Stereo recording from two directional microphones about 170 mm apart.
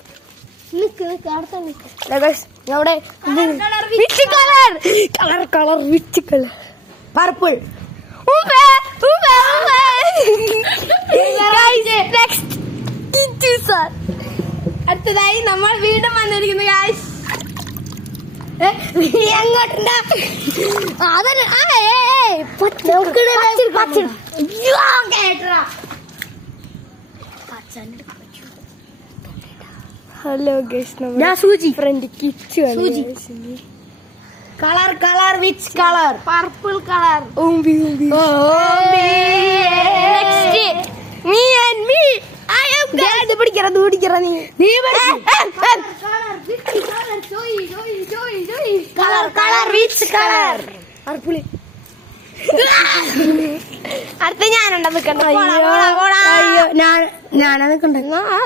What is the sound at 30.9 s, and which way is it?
A woman's voice, centre (ahead or behind).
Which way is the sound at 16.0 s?
5° left (ahead or behind).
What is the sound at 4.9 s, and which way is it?
Speech, 40° left (ahead or behind).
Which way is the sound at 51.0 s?
10° left (ahead or behind).